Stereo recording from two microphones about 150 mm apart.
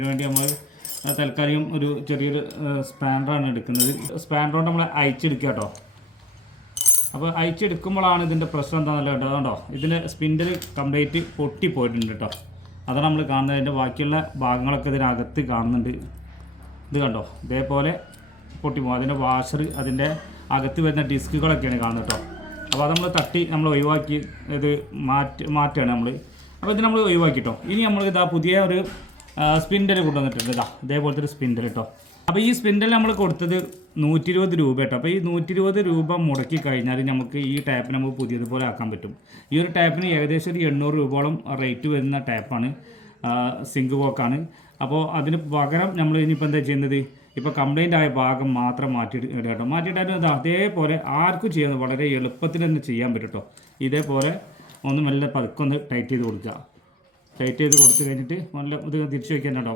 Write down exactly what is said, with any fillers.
വേണ്ടി നമ്മൾ തൽക്കാലം ഒരു ചെറിയൊരു സ്പാൻഡറാണ് എടുക്കുന്നത്. സ്പാൻഡർ കൊണ്ട് നമ്മൾ അയച്ചെടുക്കുക കേട്ടോ. അപ്പോൾ അയച്ചെടുക്കുമ്പോഴാണ് ഇതിൻ്റെ പ്രശ്നം എന്താണെന്നല്ല കേട്ടോ. അതുകൊണ്ടോ ഇതിൻ്റെ സ്പിൻഡിൽ കംപ്ലീറ്റ് പൊട്ടിപ്പോയിട്ടുണ്ട് കേട്ടോ. അതാണ് നമ്മൾ കാണുന്നത്. അതിൻ്റെ ബാക്കിയുള്ള ഭാഗങ്ങളൊക്കെ ഇതിനകത്ത് കാണുന്നുണ്ട്. ഇത് കണ്ടോ, ഇതേപോലെ പൊട്ടിപ്പോകും. അതിൻ്റെ വാഷർ, അതിൻ്റെ അകത്ത് വരുന്ന ഡിസ്കുകളൊക്കെയാണ് കാണുന്നത് കേട്ടോ. അപ്പോൾ അത് നമ്മൾ തട്ടി നമ്മൾ ഒഴിവാക്കി ഇത് മാറ്റി മാറ്റുകയാണ് നമ്മൾ. അപ്പോൾ ഇത് നമ്മൾ ഒഴിവാക്കിട്ടോ. ഇനി നമ്മൾ ഇതാ പുതിയ ഒരു സ്പിൻഡൽ കൊണ്ടുവന്നിട്ടുണ്ട്. ഇതാ ഇതേപോലത്തെ ഒരു സ്പിൻഡൽ കേട്ടോ. അപ്പോൾ ഈ സ്പിൻഡൽ നമ്മൾ കൊടുത്തത് നൂറ്റി ഇരുപത് രൂപ കേട്ടോ. അപ്പോൾ ഈ നൂറ്റി ഇരുപത് രൂപ മുടക്കി കഴിഞ്ഞാൽ നമുക്ക് ഈ ടാപ്പ് നമുക്ക് പുതിയതുപോലെ ആക്കാൻ പറ്റും. ഈ ഒരു ടാപ്പിന് ഏകദേശം ഒരു എണ്ണൂറ് രൂപയോളം റേറ്റ് വരുന്ന ടാപ്പാണ്, സിങ്ക് ബോക്കാണ്. അപ്പോൾ അതിന് പകരം നമ്മൾ ഇനിയിപ്പോൾ എന്താ ചെയ്യുന്നത്, ഇപ്പോൾ കംപ്ലൈൻ്റ് ആയ ഭാഗം മാത്രം മാറ്റി കേട്ടോ. മാറ്റിയിട്ടാലും അത് അതേപോലെ ആർക്കും ചെയ്യുന്നത് വളരെ എളുപ്പത്തിൽ തന്നെ ചെയ്യാൻ പറ്റും കേട്ടോ. ഇതേപോലെ ഒന്ന് മെല്ലെ പതുക്കൊന്ന് ടൈറ്റ് ചെയ്ത് കൊടുക്കുക. ടൈറ്റ് ചെയ്ത് കൊടുത്തു കഴിഞ്ഞിട്ട് നല്ല ഇത് തിരിച്ചു വയ്ക്കാൻ കേട്ടോ.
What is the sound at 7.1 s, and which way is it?
Speech, 35° left (ahead or behind).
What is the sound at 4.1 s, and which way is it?
Speech, 35° left (ahead or behind).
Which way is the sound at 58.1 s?
40° left (ahead or behind).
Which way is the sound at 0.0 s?
55° left (ahead or behind).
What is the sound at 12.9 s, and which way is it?
Speech, 50° left (ahead or behind).